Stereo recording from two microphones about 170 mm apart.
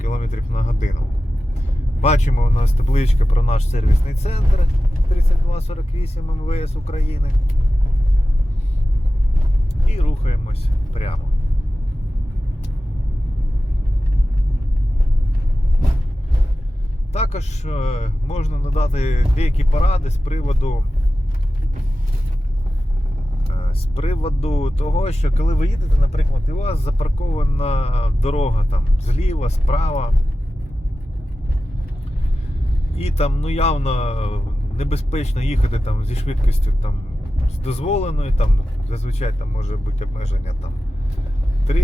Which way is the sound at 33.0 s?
35° left (ahead or behind).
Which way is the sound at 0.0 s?
45° left (ahead or behind).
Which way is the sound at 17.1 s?
40° left (ahead or behind).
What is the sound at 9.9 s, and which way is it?
Speech, 40° left (ahead or behind).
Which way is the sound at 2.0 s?
40° left (ahead or behind).